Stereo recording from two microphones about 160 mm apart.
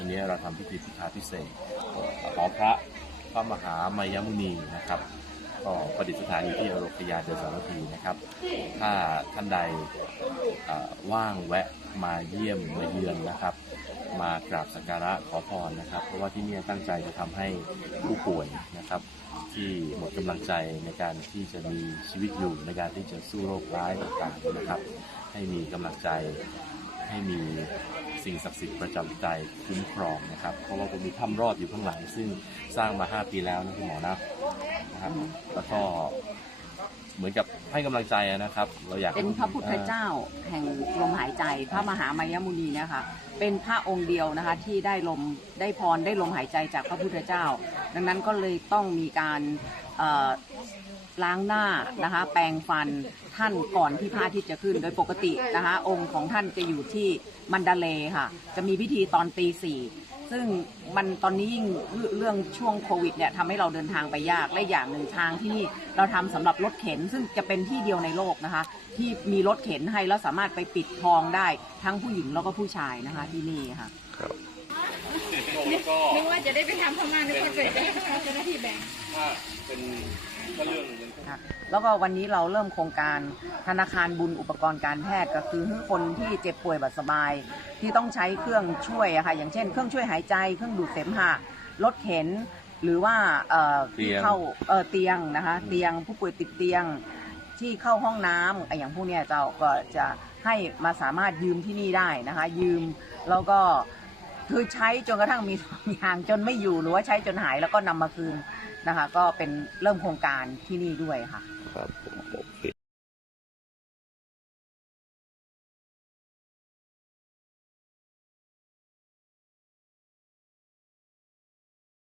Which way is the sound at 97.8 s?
10° right (ahead or behind).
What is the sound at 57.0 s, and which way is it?
Speech, centre (ahead or behind).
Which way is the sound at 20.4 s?
15° left (ahead or behind).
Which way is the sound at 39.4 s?
Centre (ahead or behind).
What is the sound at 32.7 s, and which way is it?
Speech, 15° left (ahead or behind).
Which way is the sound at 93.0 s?
5° right (ahead or behind).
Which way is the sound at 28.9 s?
15° left (ahead or behind).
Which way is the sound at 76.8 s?
75° right (ahead or behind).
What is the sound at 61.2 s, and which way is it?
A woman's voice, centre (ahead or behind).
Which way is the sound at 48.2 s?
Centre (ahead or behind).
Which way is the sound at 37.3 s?
15° left (ahead or behind).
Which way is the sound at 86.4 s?
5° right (ahead or behind).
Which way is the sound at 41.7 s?
Centre (ahead or behind).